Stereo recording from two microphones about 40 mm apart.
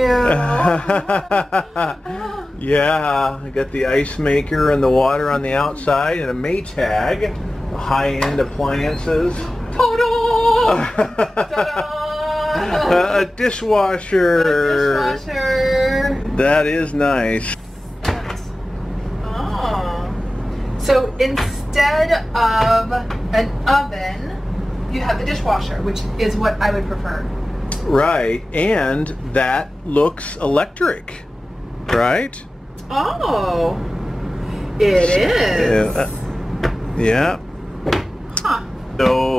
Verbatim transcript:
Yeah, I got the ice maker and the water on the outside and a Maytag, high-end appliances. Ta-da! A dishwasher. A dishwasher. That is nice. Oh. So instead of an oven, you have the dishwasher, which is what I would prefer. Right, and that looks electric, right? Oh, it is. Yeah. yeah. Huh. So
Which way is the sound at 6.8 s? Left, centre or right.
Centre.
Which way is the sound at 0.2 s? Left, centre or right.
Left.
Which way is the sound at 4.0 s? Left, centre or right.
Left.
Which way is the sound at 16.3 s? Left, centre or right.
Left.